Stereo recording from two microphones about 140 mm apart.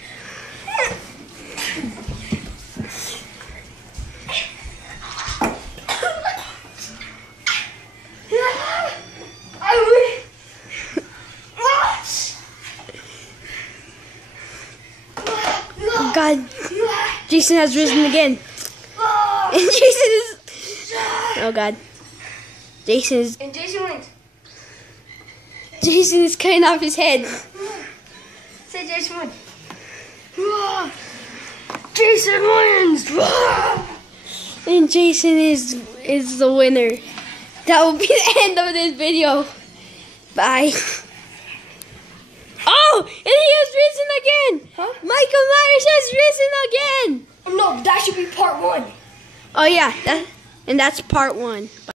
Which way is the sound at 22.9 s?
Centre (ahead or behind).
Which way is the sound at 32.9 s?
30° left (ahead or behind).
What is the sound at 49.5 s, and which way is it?
A woman's voice, centre (ahead or behind).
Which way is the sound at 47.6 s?
65° left (ahead or behind).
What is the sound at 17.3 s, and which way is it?
A woman's voice, 5° right (ahead or behind).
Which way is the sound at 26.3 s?
Centre (ahead or behind).